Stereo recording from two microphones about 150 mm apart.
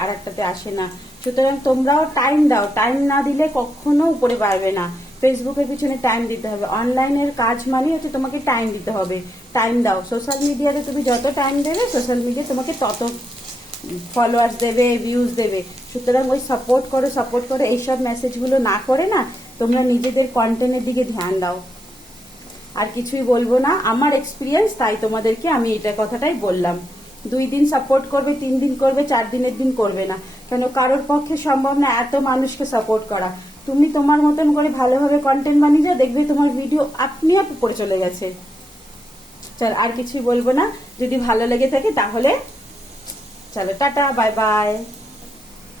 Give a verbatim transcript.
আর একটাতে আসে না। সুতরাং তোমরাও টাইম দাও, টাইম না দিলে কখনো উপরে পারবে না। ফেসবুকের পিছনে টাইম দিতে হবে। অনলাইনের কাজ মানে হচ্ছে তোমাকে টাইম দিতে হবে। টাইম দাও। সোশ্যাল মিডিয়াতে তুমি যত টাইম দেবে সোশ্যাল মিডিয়া তোমাকে তত ফলোয়ার্স দেবে, ভিউজ দেবে। সুতরাং ওই সাপোর্ট করো সাপোর্ট করো এইসব মেসেজগুলো না করে না তোমরা নিজেদের কন্টেন্টের দিকে ধ্যান দাও। আর কিছুই বলবো না, আমার এক্সপিরিয়েন্স, তাই তোমাদেরকে আমি এটা কথাটাই বললাম। দুই দিন সাপোর্ট করবে, তিন দিন করবে, চার দিনের দিন করবে না, কেন কারোর পক্ষে সম্ভব না এত মানুষকে সাপোর্ট করা। তুমি তোমার মতন করে ভালোভাবে কন্টেন্ট বানিয়ে যাও, দেখবে তোমার ভিডিও আপনি আপ উপরে চলে গেছে। চল আর কিছুই বলবো না। যদি ভালো লেগে থাকে তাহলে চলো টাটা, বাই বাই।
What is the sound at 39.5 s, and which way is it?
A woman's voice, 25° left (ahead or behind).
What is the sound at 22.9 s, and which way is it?
A woman's voice, 20° left (ahead or behind).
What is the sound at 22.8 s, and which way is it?
Speech, 25° left (ahead or behind).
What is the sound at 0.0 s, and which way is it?
Speech, 25° left (ahead or behind).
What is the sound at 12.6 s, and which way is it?
Speech, 20° left (ahead or behind).